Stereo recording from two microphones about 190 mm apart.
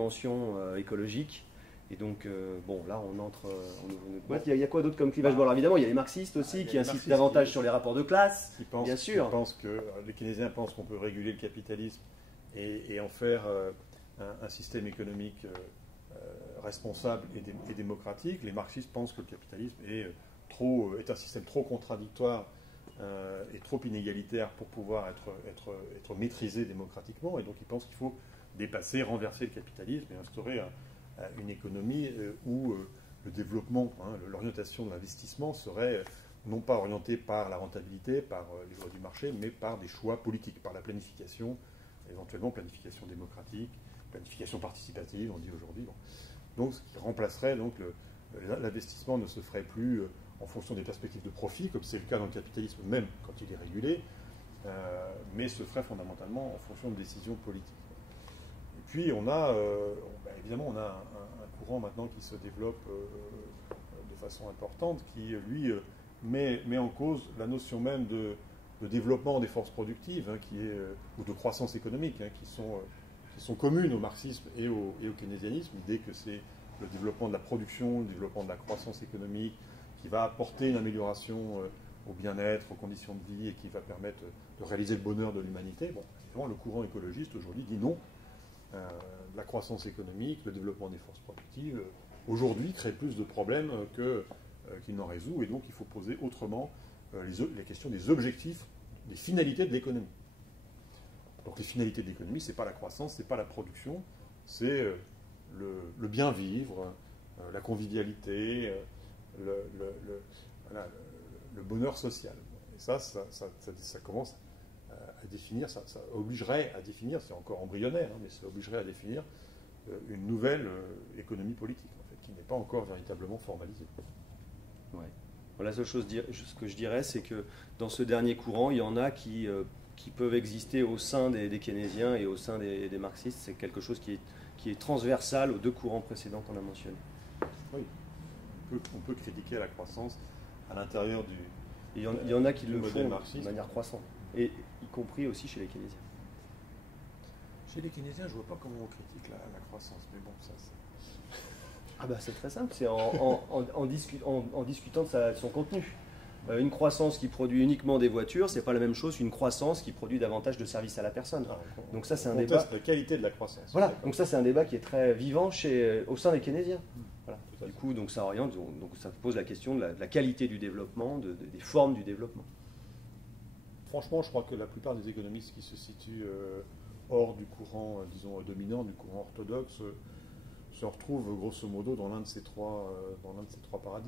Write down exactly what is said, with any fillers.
dimension euh, écologique. Et donc, euh, bon, là, on entre, on ouvre notre boîte. Il y a, il y a quoi d'autre comme clivage? Bon, alors évidemment, il y a les marxistes aussi, ah, qui insistent davantage qui, sur les rapports de classe, qui pensent, bien sûr. Qui pensent que, les keynésiens pensent qu'on peut réguler le capitalisme et, et en faire euh, un, un système économique euh, responsable et, dé, et démocratique. Les marxistes pensent que le capitalisme est, trop, est un système trop contradictoire euh, et trop inégalitaire pour pouvoir être, être, être maîtrisé démocratiquement. Et donc, ils pensent qu'il faut dépasser, renverser le capitalisme et instaurer un une économie où le développement, hein, l'orientation de l'investissement serait non pas orientée par la rentabilité, par les lois du marché, mais par des choix politiques, par la planification, éventuellement planification démocratique, planification participative, on dit aujourd'hui. Bon. Donc, ce qui remplacerait, donc, l'investissement ne se ferait plus en fonction des perspectives de profit, comme c'est le cas dans le capitalisme, même quand il est régulé, euh, mais se ferait fondamentalement en fonction de décisions politiques. Et puis, on a, euh, ben évidemment, on a un, un courant maintenant qui se développe euh, de façon importante, qui, lui, met, met en cause la notion même de, de développement des forces productives, hein, qui est, ou de croissance économique, hein, qui, sont, qui sont communes au marxisme et au, et au keynésianisme. L'idée que c'est le développement de la production, le développement de la croissance économique, qui va apporter une amélioration euh, au bien-être, aux conditions de vie, et qui va permettre de réaliser le bonheur de l'humanité. Bon, évidemment, le courant écologiste, aujourd'hui, dit non. Euh, la croissance économique, le développement des forces productives, euh, aujourd'hui, crée plus de problèmes euh, que, euh, qu'il n'en résout, et donc il faut poser autrement euh, les, les questions des objectifs, des finalités de l'économie. Donc les finalités de l'économie, ce n'est pas la croissance, ce n'est pas la production, c'est euh, le, le bien-vivre, euh, la convivialité, euh, le, le, le, voilà, le, le bonheur social. Et ça, ça, ça, ça, ça commence à définir, ça, ça obligerait à définir, c'est encore embryonnaire, hein, mais ça obligerait à définir euh, une nouvelle euh, économie politique, en fait, qui n'est pas encore véritablement formalisée. Ouais. Bon, la seule chose ce que je dirais, c'est que dans ce dernier courant, il y en a qui, euh, qui peuvent exister au sein des, des keynésiens et au sein des, des marxistes. C'est quelque chose qui est, qui est transversal aux deux courants précédents qu'on a mentionnés. Oui, on peut, on peut critiquer la croissance à l'intérieur du... Il y, en, il y en a qui le font de manière croissante. Et y compris aussi chez les keynésiens. Chez les keynésiens, je ne vois pas comment on critique la, la croissance, mais bon, ça c'est... Ah bah c'est très simple, c'est en, en, en, en, discu en, en discutant de, sa, de son contenu. Euh, une croissance qui produit uniquement des voitures, c'est pas la même chose qu'une croissance qui produit davantage de services à la personne. Ah, on, donc ça c'est un débat... On teste la qualité de la croissance. Voilà, donc ça c'est un débat qui est très vivant chez, au sein des keynésiens. Voilà. Du coup, donc ça oriente, donc ça pose la question de la, de la qualité du développement, de, de, des formes du développement. Franchement, je crois que la plupart des économistes qui se situent euh, hors du courant, euh, disons, dominant, du courant orthodoxe, euh, se retrouvent grosso modo dans l'un de ces trois, euh, dans l'un de ces trois paradigmes.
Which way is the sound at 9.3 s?
15° left (ahead or behind).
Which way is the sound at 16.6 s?
15° left (ahead or behind).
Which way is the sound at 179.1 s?
20° left (ahead or behind).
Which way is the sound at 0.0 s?
10° right (ahead or behind).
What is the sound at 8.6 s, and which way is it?
Speech, 15° left (ahead or behind).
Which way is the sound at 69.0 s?
15° left (ahead or behind).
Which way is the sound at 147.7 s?
15° left (ahead or behind).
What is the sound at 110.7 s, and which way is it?
Speech, 20° left (ahead or behind).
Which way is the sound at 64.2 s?
20° left (ahead or behind).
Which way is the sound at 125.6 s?
5° right (ahead or behind).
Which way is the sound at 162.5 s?
25° left (ahead or behind).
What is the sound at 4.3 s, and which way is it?
Speech, 5° right (ahead or behind).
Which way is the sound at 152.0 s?
Centre (ahead or behind).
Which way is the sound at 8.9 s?
5° right (ahead or behind).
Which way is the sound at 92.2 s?
20° left (ahead or behind).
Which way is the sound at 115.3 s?
20° left (ahead or behind).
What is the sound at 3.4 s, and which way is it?
Speech, 15° left (ahead or behind).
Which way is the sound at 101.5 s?
20° left (ahead or behind).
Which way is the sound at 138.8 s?
15° left (ahead or behind).